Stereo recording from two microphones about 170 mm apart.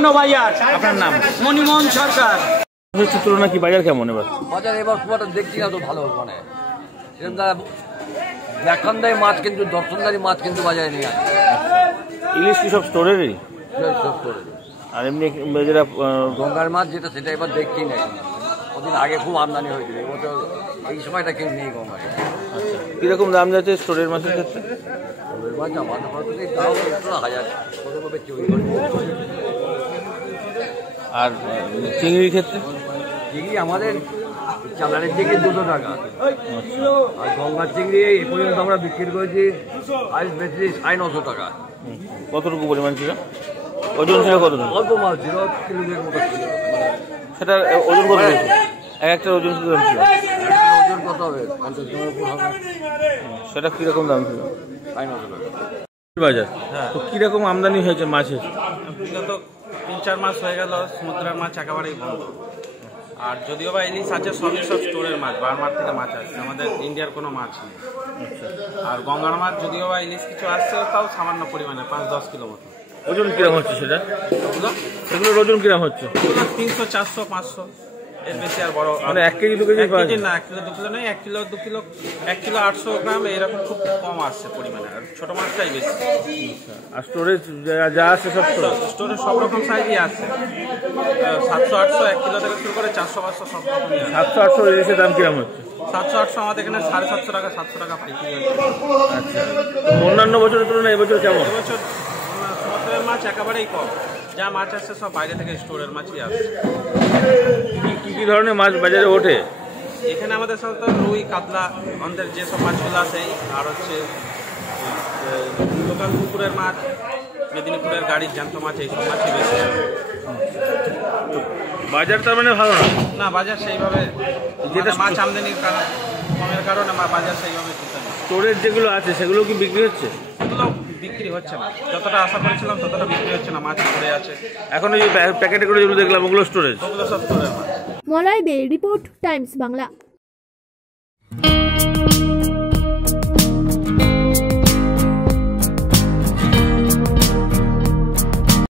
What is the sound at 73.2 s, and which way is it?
A man's voice, 5° left (ahead or behind).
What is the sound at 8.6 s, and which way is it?
A man's voice, 5° left (ahead or behind).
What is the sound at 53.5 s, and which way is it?
Speech, 5° right (ahead or behind).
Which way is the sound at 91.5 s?
5° left (ahead or behind).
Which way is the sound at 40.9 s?
5° left (ahead or behind).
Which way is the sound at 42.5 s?
5° right (ahead or behind).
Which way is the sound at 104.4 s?
10° left (ahead or behind).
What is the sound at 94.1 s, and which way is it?
A man's voice, 10° left (ahead or behind).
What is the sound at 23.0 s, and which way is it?
A man's voice, 5° right (ahead or behind).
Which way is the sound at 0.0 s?
Centre (ahead or behind).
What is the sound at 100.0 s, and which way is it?
A man's voice, 10° left (ahead or behind).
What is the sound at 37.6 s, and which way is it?
A man's voice, 10° left (ahead or behind).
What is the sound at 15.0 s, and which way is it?
A man's voice, 5° right (ahead or behind).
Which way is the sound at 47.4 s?
5° right (ahead or behind).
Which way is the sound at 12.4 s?
10° right (ahead or behind).